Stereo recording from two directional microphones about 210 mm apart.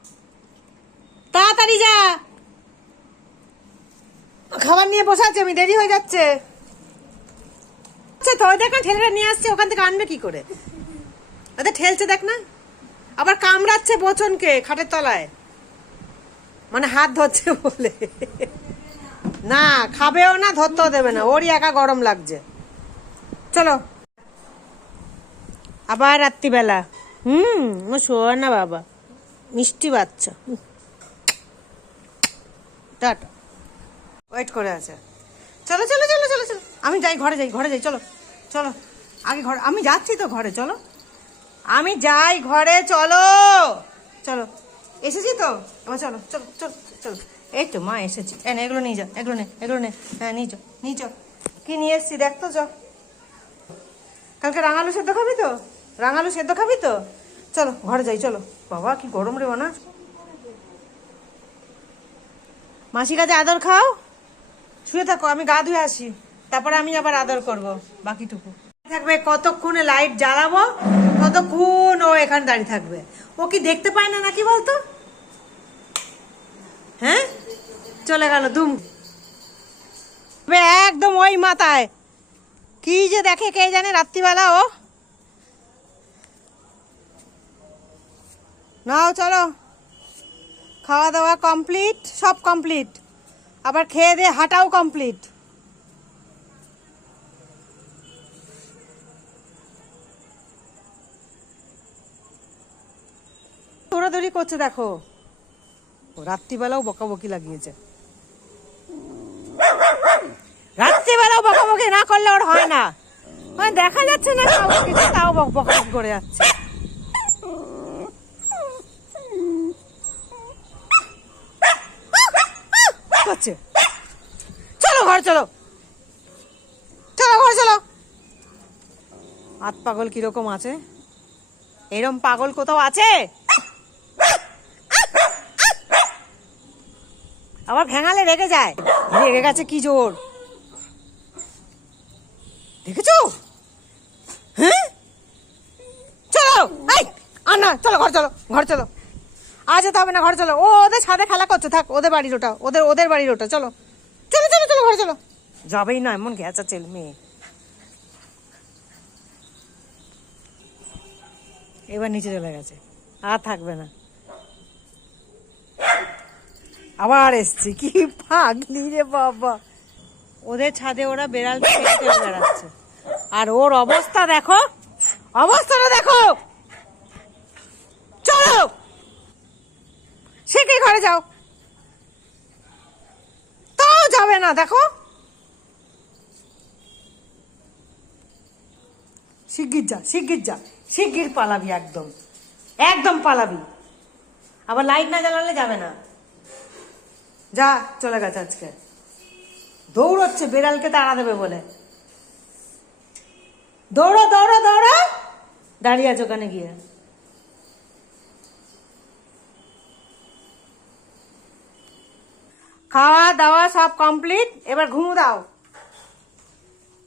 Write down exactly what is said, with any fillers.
তাড়াতাড়ি যা, খাবার নিয়ে বসে আছে, আমি দেরি হয়ে যাচ্ছে। তো দেখো ঠেলেটা নিয়ে আসছে, ওখান থেকে আনবে কি করে? ওদের ঠেলছে দেখ না, আবার কামড়াচ্ছে বচনকে খাটের তলায়, মানে হাত ধরছে বলে। না খাবেও না, ধরতেও দেবে না, ওরই একা গরম লাগছে। চলো আবার রাত্রিবেলা। হুম ও শোয় না বাবা, মিষ্টি বাচ্চা। টাটা, ওয়েট করে আছে। চলো চলো চলো চলো চলো, আমি যাই ঘরে, যাই ঘরে যাই, চলো চলো আগে ঘরে, আমি যাচ্ছি তো ঘরে, চলো আমি যাই ঘরে, চলো চলো, এসেছি তো এবার, চলো চলো চলো চলো। এই তো মা এসেছি, এ না এগুলো নিয়ে যা, এগুলো নে এগুলো নে, হ্যাঁ নিয়ে যাও নিয়ে যাও। কি নিয়ে এসছি দেখ তো, চল। কালকে রাঙালু সেদ্ধ খাবি তো, রাঙালু সেদ্ধ খাবি তো, চলো ঘরে যাই চলো। বাবা কি গরম রে না, মাসির কাছে আদর খাও, শুয়ে থাকো, আমি গা ধুয়ে আসি, তারপরে আমি আবার আদর করব বাকিটুকু। থাকবে কতক্ষণে লাইট জ্বালাবো ততক্ষণ ও এখানে দাঁড়িয়ে থাকবে। ও কি দেখতে পায় না নাকি বলতো? হ্যাঁ চলে গেল দুম, একদম ওই মাথায় কি যে দেখে কে জানে রাত্রিবেলা। ও নাও চলো, খাওয়া দাওয়া কমপ্লিট, সব কমপ্লিট, আবার খেয়ে দিয়ে হাঁটাও কমপ্লিট। দৌড়াদৌড়ি করছে দেখো, রাত্রিবেলাও বকাবকি লাগিয়েছে। রাত্রিবেলাও বকাবকি না করলে ওর হয় না, মানে দেখা যাচ্ছে না কিছু, তাও বকাবকি করে যাচ্ছে। চলো ঘর চলো, চলো ঘর চলো। হাত পাগল কিরকম আছে, এরম পাগল কোথাও আছে? আবার ঘ্যাঙালে রেগে যায়, রেগে গেছে কি জোর, দেখেছো? হ্যাঁ চলো, আনা চলো ঘর চলো, ঘর চলো, আজ যেতে হবে না, ঘর চলো। ও ওদের ছাদে খেলা করছে, থাক, ওদের বাড়ির ওটা, ওদের ওদের বাড়ির ওটা, চলো চলো চলো চলো ঘর চলো। যাবেই না, এমন ঘেঁচা চেল মেয়ে। এবার নিচে চলে গেছে, আর থাকবে না। আবার এসছি, কি পাগলি রে বাবা। ওদের ছাদে ওরা বেড়াল বেড়াচ্ছে, আর ওর অবস্থা দেখো, অবস্থাটা দেখো। চলো সে কি ঘরে যাও, তাও যাবে না, দেখো শিগগির যা, শিগগির যা, শিগগির পালাবি, একদম একদম পালাবি। আবার লাইট না জ্বালালে যাবে না, যা চলে গেছে। আজকে দৌড়চ্ছে বেড়ালকে তাড়া দেবে বলে, দৌড়ো দৌড়ো দৌড়ো, দাঁড়িয়ে আছে ওখানে গিয়ে। খাওয়া দাওয়া সব কমপ্লিট, এবার ঘুমো দাও।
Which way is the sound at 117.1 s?
30° left (ahead or behind).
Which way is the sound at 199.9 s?
15° left (ahead or behind).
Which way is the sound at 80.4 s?
Centre (ahead or behind).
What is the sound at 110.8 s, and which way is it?
A man's voice, 5° left (ahead or behind).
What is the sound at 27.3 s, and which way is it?
Speech, 10° right (ahead or behind).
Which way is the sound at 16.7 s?
Centre (ahead or behind).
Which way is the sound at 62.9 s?
5° right (ahead or behind).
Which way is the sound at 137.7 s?
10° left (ahead or behind).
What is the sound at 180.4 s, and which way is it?
A woman's voice, 5° left (ahead or behind).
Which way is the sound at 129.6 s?
5° left (ahead or behind).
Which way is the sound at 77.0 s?
5° left (ahead or behind).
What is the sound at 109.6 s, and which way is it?
Dog, 20° right (ahead or behind).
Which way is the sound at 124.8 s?
Centre (ahead or behind).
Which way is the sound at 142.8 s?
Centre (ahead or behind).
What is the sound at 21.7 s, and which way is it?
Speech, 5° left (ahead or behind).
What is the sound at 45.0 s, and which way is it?
A woman's voice, 15° left (ahead or behind).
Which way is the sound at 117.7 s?
5° left (ahead or behind).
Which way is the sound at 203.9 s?
10° left (ahead or behind).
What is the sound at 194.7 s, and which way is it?
A woman's voice, centre (ahead or behind).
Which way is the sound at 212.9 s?
10° left (ahead or behind).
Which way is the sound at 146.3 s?
Centre (ahead or behind).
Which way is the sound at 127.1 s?
Centre (ahead or behind).